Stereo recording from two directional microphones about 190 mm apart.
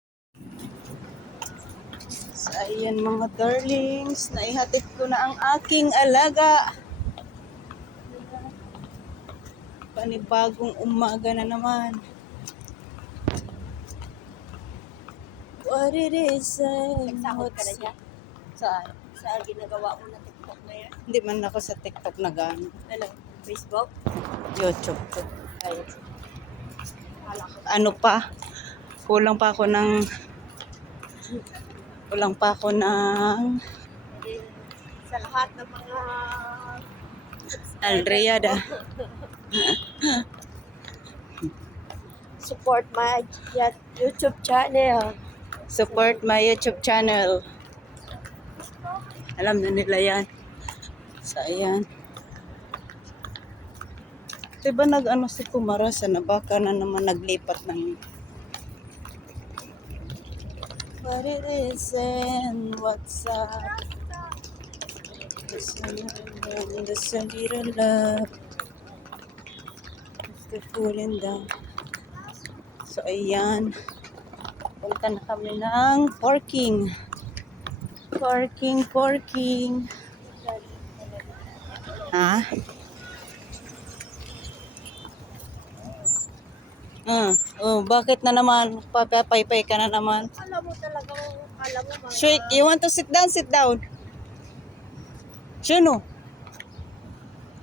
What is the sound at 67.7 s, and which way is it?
Child singing, 40° left (ahead or behind).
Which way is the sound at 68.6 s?
70° right (ahead or behind).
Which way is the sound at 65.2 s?
10° left (ahead or behind).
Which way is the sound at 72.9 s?
35° left (ahead or behind).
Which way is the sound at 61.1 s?
30° left (ahead or behind).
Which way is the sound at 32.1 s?
20° left (ahead or behind).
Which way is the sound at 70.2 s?
60° right (ahead or behind).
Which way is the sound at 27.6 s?
20° left (ahead or behind).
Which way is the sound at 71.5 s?
65° right (ahead or behind).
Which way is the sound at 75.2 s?
15° left (ahead or behind).